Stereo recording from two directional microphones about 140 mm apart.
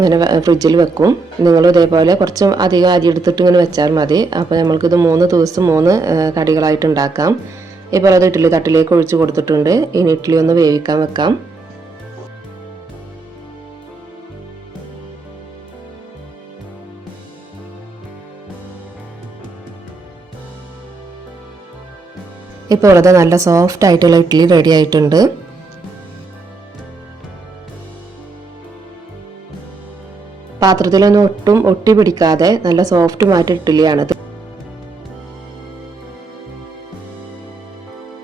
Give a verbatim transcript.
അങ്ങനെ ഫ്രിഡ്ജിൽ വെക്കും. നിങ്ങൾ ഇതേപോലെ കുറച്ച് അധികം അരി എടുത്തിട്ട് ഇങ്ങനെ വെച്ചാൽ മതി. അപ്പോൾ നമ്മൾക്കിത് മൂന്ന് ദിവസം മൂന്ന് കടികളായിട്ട് ഉണ്ടാക്കാം. ഇപ്പോൾ അത് ഇഡ്ഡലി തട്ടിലേക്ക് ഒഴിച്ച് കൊടുത്തിട്ടുണ്ട്. ഇനി ഇഡ്ഡലി ഒന്ന് വേവിക്കാൻ വെക്കാം. ഇപ്പോൾ ഉള്ളത് നല്ല സോഫ്റ്റ് ആയിട്ടുള്ള ഇഡ്ഡലി റെഡി ആയിട്ടുണ്ട്. പാത്രത്തിലൊന്നും ഒട്ടും ഒട്ടി പിടിക്കാതെ നല്ല സോഫ്റ്റ് മാറ്റി ഇഡ്ഡലിയാണത്.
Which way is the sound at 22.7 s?
20° right (ahead or behind).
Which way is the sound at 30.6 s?
25° right (ahead or behind).